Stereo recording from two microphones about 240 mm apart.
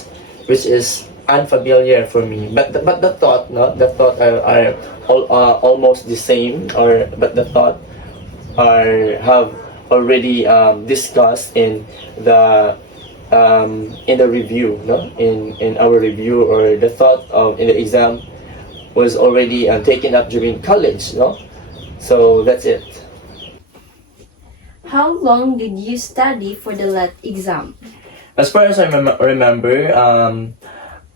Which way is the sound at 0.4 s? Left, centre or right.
Left.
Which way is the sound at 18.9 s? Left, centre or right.
Left.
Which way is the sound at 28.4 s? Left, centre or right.
Right.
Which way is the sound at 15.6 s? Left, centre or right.
Left.